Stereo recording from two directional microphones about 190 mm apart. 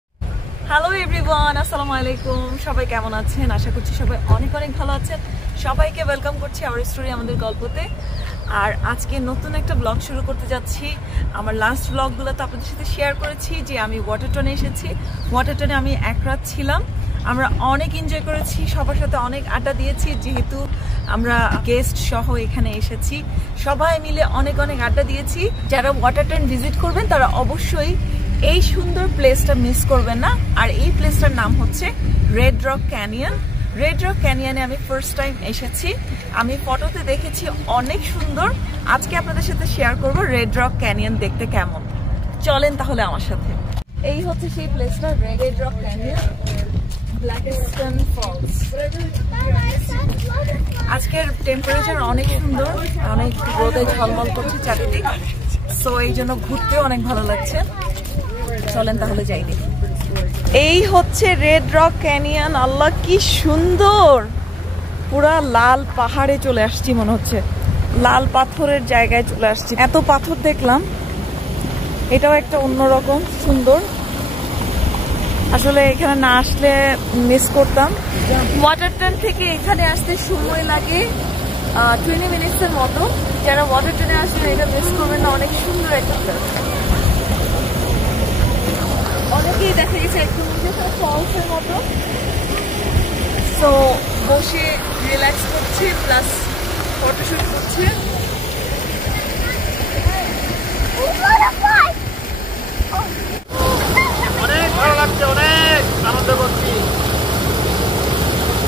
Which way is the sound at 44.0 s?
10° right (ahead or behind).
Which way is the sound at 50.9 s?
10° right (ahead or behind).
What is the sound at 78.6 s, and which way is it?
Speech, 5° left (ahead or behind).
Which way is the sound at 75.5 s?
10° right (ahead or behind).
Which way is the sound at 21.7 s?
Centre (ahead or behind).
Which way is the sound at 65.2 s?
5° right (ahead or behind).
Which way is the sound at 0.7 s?
5° right (ahead or behind).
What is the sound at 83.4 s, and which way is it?
Speech, 10° left (ahead or behind).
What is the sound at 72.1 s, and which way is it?
Speech, 15° right (ahead or behind).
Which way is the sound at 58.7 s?
10° right (ahead or behind).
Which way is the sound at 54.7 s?
10° right (ahead or behind).